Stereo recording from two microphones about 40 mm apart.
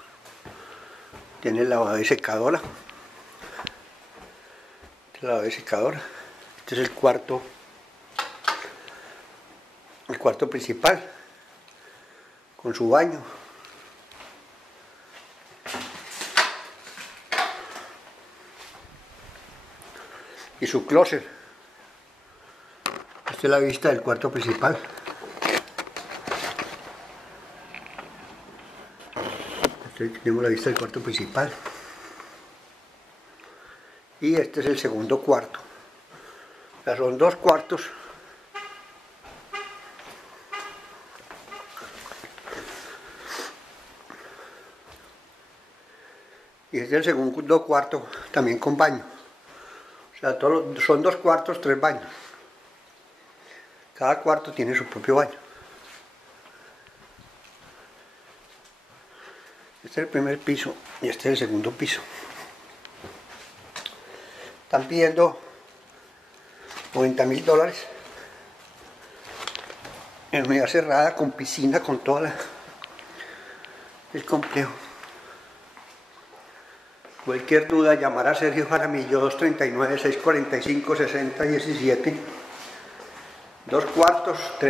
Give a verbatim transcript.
Tiene lavadora y secadora. Lavadora y secadora. Este es el cuarto. El cuarto principal. Con su baño. Y su closet. Esta es la vista del cuarto principal. Aquí tenemos la vista del cuarto principal. Y este es el segundo cuarto. Ya son dos cuartos. Y este es el segundo cuarto también con baño. O sea, todos, son dos cuartos, tres baños. Cada cuarto tiene su propio baño. Este es el primer piso y este es el segundo piso. Están pidiendo noventa mil dólares en unidad cerrada, con piscina, con todo la, el complejo. Cualquier duda, llamar a Sergio Jaramillo, dos tres nueve, seis cuatro cinco, seis cero uno siete. Dos cuartos, tres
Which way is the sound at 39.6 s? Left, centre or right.
Centre.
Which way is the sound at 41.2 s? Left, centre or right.
Centre.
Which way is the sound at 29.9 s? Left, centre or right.
Centre.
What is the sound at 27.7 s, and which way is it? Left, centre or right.
Vehicle, centre.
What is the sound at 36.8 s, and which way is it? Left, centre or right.
Speech, centre.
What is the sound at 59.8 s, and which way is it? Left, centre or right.
Speech, centre.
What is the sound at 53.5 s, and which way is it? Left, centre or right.
Speech, centre.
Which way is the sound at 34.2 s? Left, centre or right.
Centre.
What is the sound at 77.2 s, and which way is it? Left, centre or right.
A man's voice, centre.